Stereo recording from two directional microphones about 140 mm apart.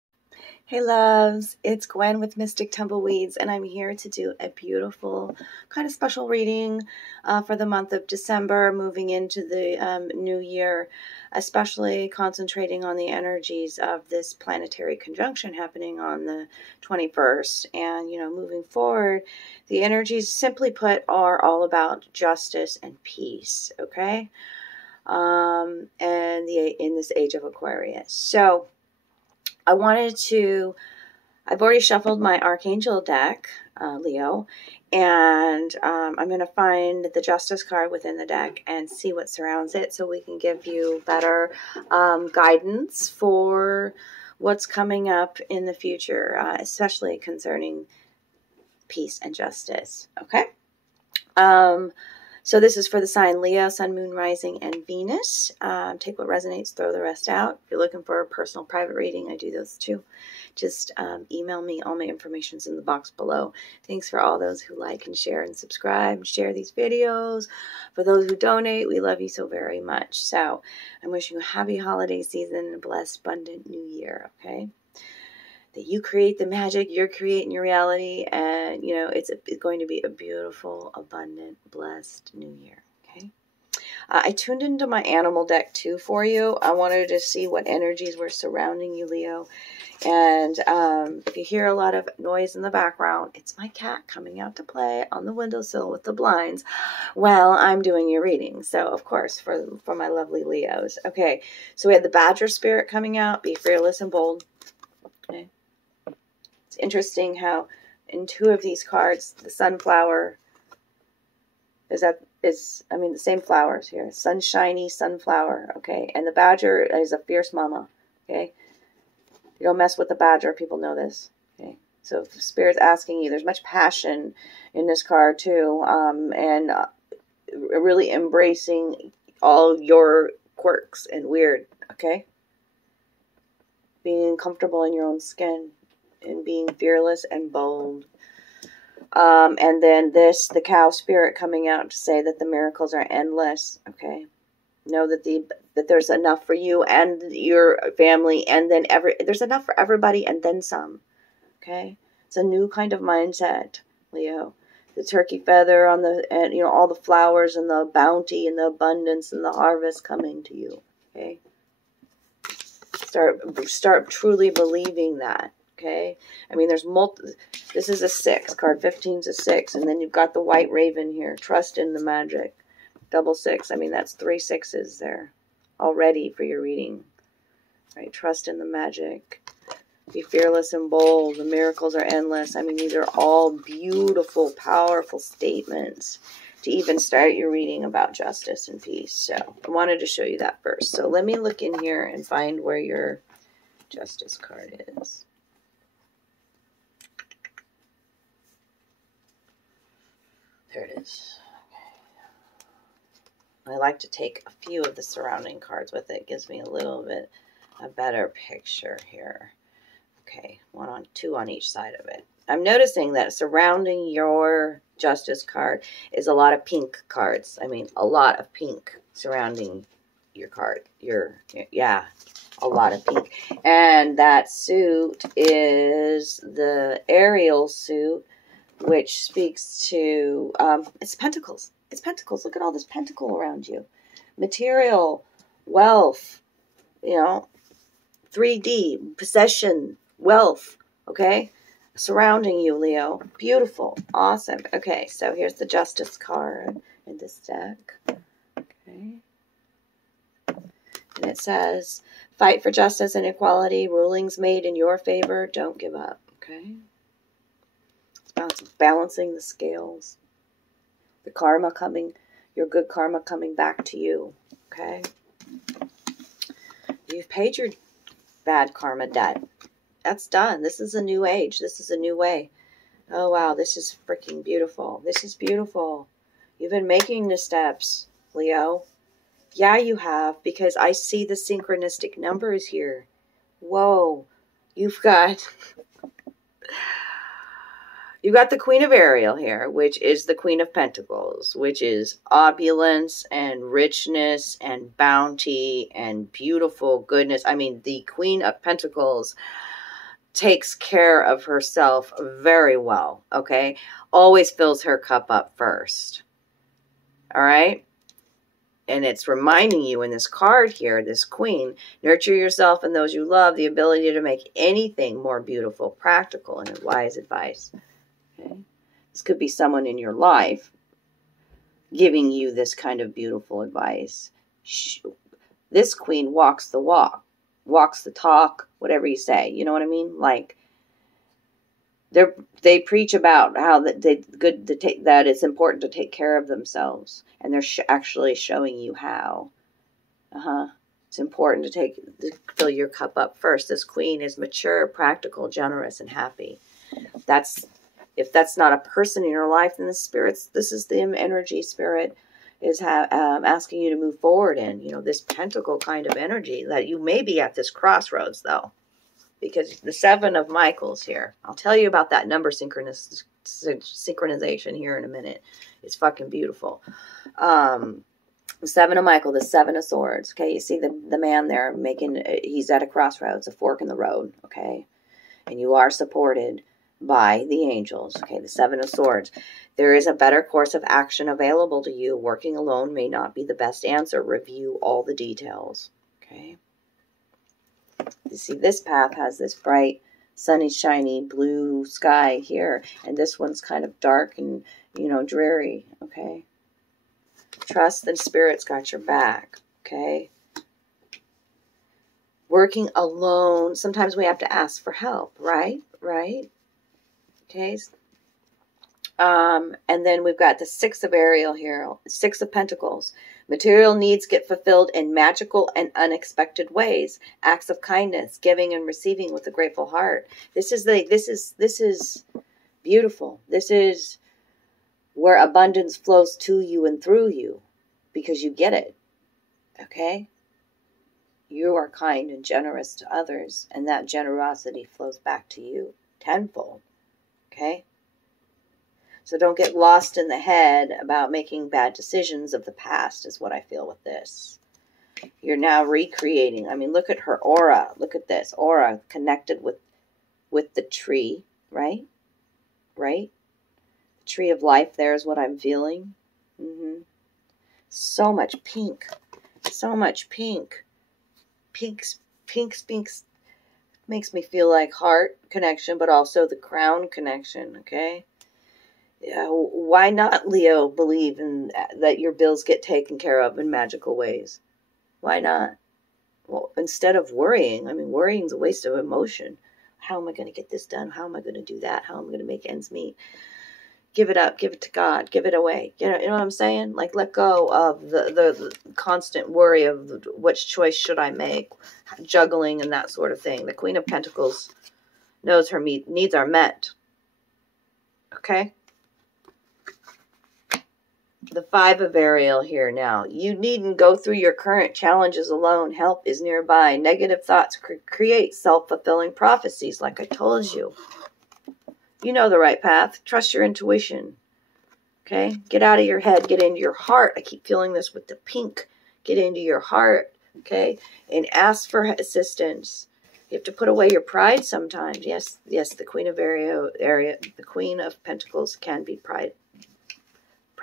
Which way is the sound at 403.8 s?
20° left (ahead or behind).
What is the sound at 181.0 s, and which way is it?
Speech, 5° right (ahead or behind).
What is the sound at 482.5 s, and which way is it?
Speech, 25° left (ahead or behind).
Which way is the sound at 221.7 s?
15° left (ahead or behind).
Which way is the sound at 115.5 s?
20° left (ahead or behind).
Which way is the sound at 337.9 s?
5° left (ahead or behind).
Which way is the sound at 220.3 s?
15° left (ahead or behind).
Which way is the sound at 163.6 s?
25° left (ahead or behind).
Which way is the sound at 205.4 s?
20° left (ahead or behind).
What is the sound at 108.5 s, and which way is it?
Speech, 25° left (ahead or behind).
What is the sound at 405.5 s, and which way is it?
Speech, 25° left (ahead or behind).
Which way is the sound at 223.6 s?
15° left (ahead or behind).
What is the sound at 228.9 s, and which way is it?
Speech, 15° left (ahead or behind).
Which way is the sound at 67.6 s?
25° left (ahead or behind).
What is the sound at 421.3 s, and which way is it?
Speech, 50° right (ahead or behind).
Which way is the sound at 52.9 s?
25° left (ahead or behind).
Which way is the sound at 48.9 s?
25° left (ahead or behind).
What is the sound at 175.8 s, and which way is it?
Speech, 20° left (ahead or behind).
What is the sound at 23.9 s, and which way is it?
Speech, 25° left (ahead or behind).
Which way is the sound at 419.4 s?
20° left (ahead or behind).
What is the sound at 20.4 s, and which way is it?
Speech, 25° left (ahead or behind).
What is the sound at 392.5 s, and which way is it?
Speech, 15° left (ahead or behind).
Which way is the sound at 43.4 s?
20° left (ahead or behind).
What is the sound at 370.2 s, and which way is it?
Speech, 45° right (ahead or behind).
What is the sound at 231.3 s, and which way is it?
Speech, 25° left (ahead or behind).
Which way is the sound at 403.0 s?
20° right (ahead or behind).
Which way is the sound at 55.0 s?
20° left (ahead or behind).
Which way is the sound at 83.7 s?
20° left (ahead or behind).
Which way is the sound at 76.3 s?
25° left (ahead or behind).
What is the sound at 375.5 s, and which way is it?
Speech, 45° right (ahead or behind).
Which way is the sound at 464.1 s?
20° left (ahead or behind).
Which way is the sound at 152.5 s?
25° left (ahead or behind).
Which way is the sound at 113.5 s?
20° left (ahead or behind).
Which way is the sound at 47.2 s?
25° left (ahead or behind).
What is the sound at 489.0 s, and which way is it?
Speech, 5° right (ahead or behind).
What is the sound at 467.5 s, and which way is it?
Speech, 35° right (ahead or behind).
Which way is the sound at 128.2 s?
45° right (ahead or behind).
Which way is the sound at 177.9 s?
25° left (ahead or behind).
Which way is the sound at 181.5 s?
20° left (ahead or behind).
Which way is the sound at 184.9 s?
20° left (ahead or behind).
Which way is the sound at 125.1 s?
20° left (ahead or behind).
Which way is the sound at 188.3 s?
15° right (ahead or behind).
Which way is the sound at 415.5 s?
20° left (ahead or behind).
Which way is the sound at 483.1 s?
20° left (ahead or behind).